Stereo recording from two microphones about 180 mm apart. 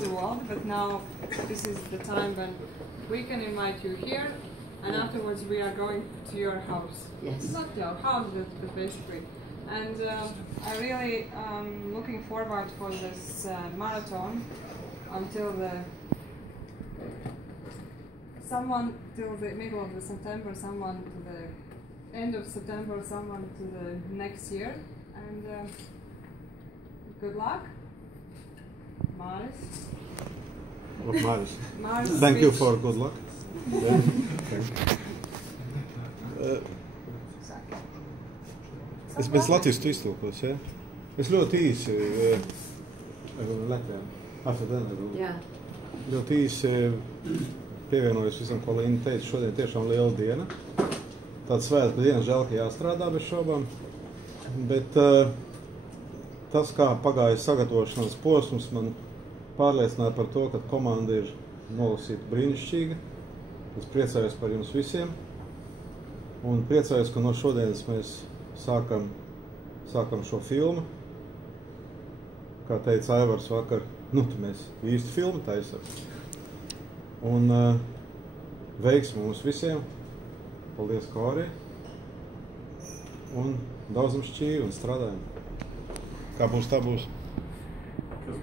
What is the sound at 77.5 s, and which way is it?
A man's voice, 20° right (ahead or behind).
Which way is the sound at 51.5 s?
20° right (ahead or behind).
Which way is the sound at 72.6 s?
15° right (ahead or behind).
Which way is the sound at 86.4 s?
60° right (ahead or behind).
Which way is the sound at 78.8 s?
20° right (ahead or behind).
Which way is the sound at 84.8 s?
20° right (ahead or behind).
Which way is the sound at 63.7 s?
15° right (ahead or behind).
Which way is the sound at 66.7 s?
20° right (ahead or behind).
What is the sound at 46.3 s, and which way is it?
Speech, 20° right (ahead or behind).